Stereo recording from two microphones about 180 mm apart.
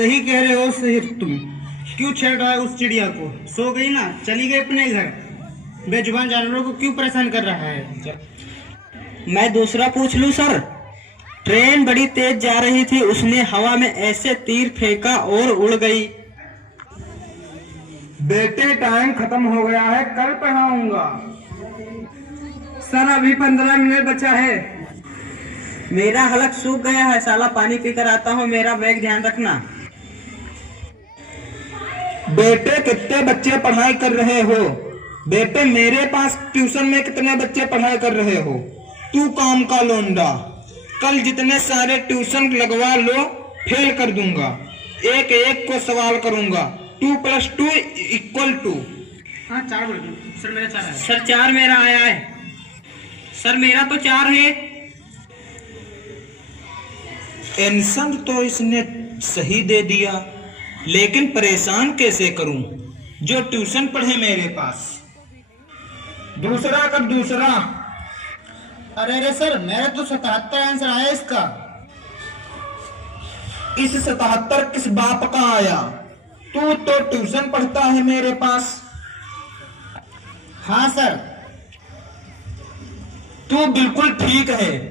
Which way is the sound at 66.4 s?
40° right (ahead or behind).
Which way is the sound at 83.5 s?
40° right (ahead or behind).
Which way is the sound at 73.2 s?
40° right (ahead or behind).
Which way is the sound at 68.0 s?
40° right (ahead or behind).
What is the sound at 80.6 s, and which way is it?
A woman's voice, 40° right (ahead or behind).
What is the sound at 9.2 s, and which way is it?
Speech, 35° right (ahead or behind).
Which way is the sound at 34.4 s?
40° right (ahead or behind).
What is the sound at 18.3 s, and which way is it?
Speech, 45° right (ahead or behind).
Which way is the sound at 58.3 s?
30° right (ahead or behind).